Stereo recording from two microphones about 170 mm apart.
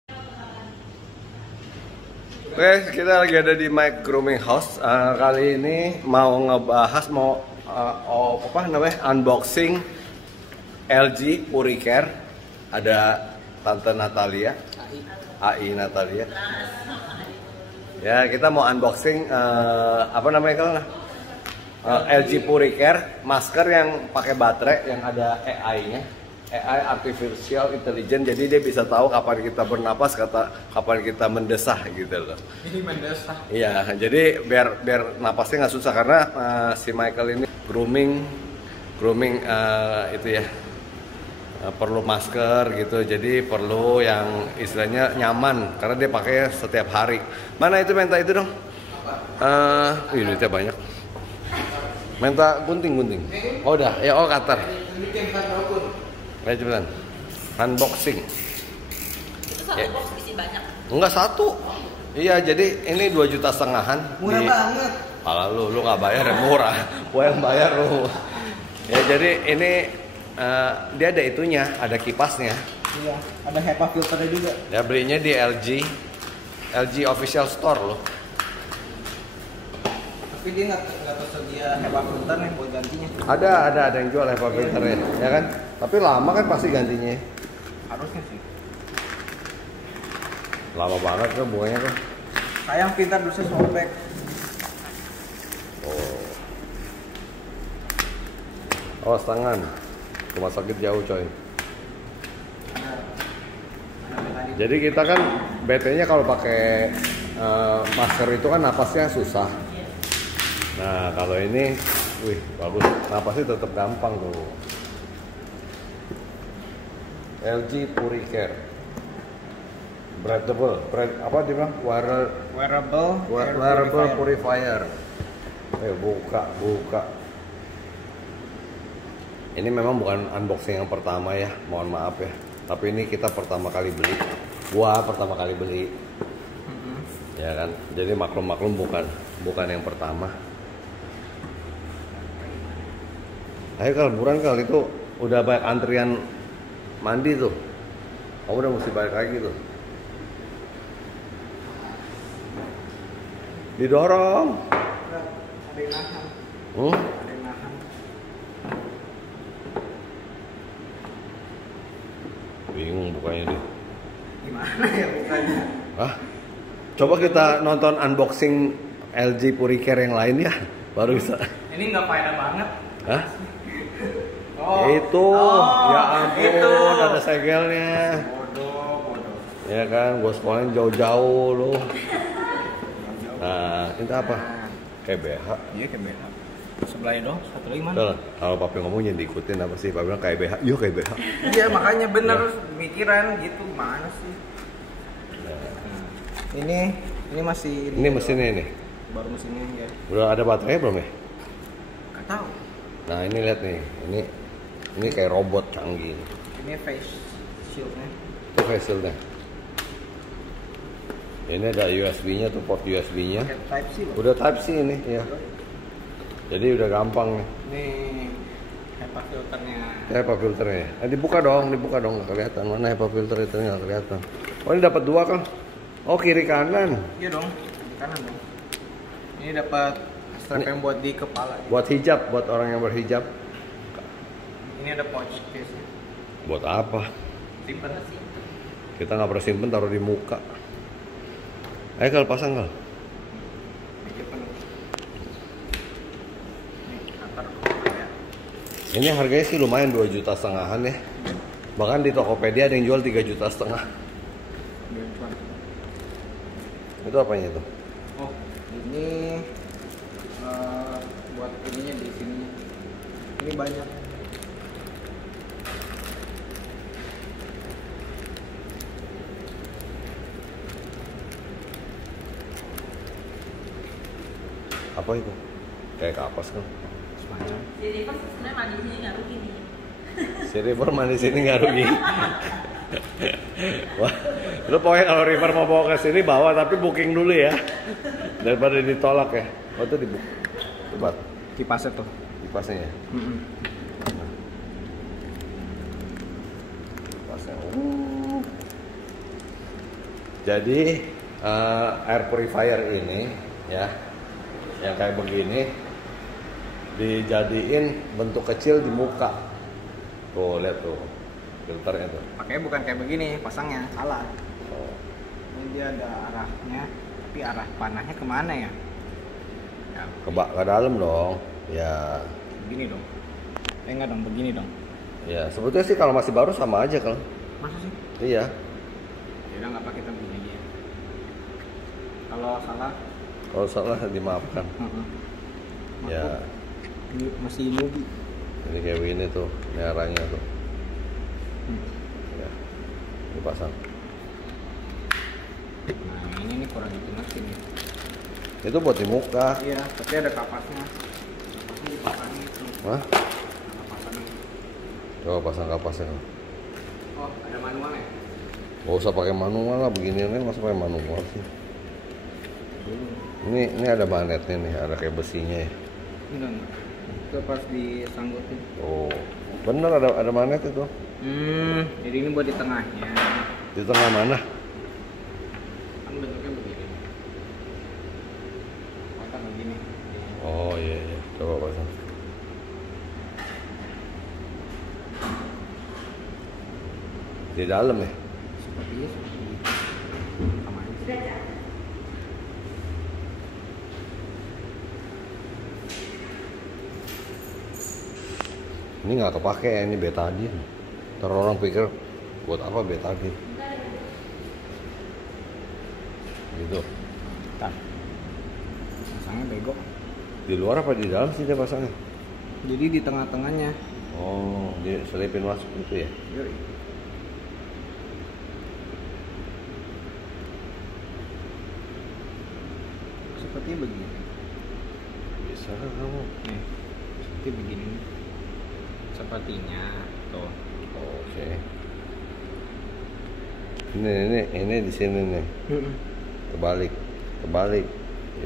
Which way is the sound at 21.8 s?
10° left (ahead or behind).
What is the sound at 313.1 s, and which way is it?
Speech, 5° left (ahead or behind).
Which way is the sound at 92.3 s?
15° right (ahead or behind).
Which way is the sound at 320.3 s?
10° right (ahead or behind).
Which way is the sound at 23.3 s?
15° left (ahead or behind).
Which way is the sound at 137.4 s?
15° right (ahead or behind).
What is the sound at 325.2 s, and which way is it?
A man's voice, 10° right (ahead or behind).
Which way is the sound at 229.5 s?
5° right (ahead or behind).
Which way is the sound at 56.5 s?
10° right (ahead or behind).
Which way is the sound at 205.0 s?
20° right (ahead or behind).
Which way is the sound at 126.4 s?
15° right (ahead or behind).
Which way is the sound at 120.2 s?
20° right (ahead or behind).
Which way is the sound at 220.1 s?
15° right (ahead or behind).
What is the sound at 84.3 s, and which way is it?
Speech, 15° right (ahead or behind).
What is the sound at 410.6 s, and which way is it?
Speech, 15° right (ahead or behind).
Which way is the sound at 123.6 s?
20° right (ahead or behind).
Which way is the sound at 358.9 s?
25° right (ahead or behind).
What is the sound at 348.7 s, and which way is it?
Speech, 15° right (ahead or behind).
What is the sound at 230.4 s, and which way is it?
Speech, 15° right (ahead or behind).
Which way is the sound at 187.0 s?
45° right (ahead or behind).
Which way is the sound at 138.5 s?
15° right (ahead or behind).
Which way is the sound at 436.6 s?
15° right (ahead or behind).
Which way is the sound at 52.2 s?
20° right (ahead or behind).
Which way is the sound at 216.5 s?
15° right (ahead or behind).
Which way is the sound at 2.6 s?
5° right (ahead or behind).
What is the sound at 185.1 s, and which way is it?
A man's voice, 15° right (ahead or behind).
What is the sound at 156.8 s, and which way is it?
A man's voice, 15° right (ahead or behind).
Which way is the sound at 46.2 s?
Centre (ahead or behind).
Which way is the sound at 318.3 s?
5° left (ahead or behind).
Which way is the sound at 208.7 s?
15° right (ahead or behind).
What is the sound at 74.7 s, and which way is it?
Speech, centre (ahead or behind).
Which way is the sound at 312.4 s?
5° right (ahead or behind).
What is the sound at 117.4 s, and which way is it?
A man's voice, 20° right (ahead or behind).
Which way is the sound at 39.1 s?
5° right (ahead or behind).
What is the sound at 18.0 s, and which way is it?
Speech, 15° left (ahead or behind).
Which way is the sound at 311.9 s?
15° right (ahead or behind).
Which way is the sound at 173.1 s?
10° right (ahead or behind).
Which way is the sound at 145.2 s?
Centre (ahead or behind).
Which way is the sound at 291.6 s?
20° left (ahead or behind).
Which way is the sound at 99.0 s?
15° right (ahead or behind).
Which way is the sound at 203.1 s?
15° right (ahead or behind).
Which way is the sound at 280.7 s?
15° right (ahead or behind).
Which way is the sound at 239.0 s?
15° right (ahead or behind).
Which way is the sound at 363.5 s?
20° right (ahead or behind).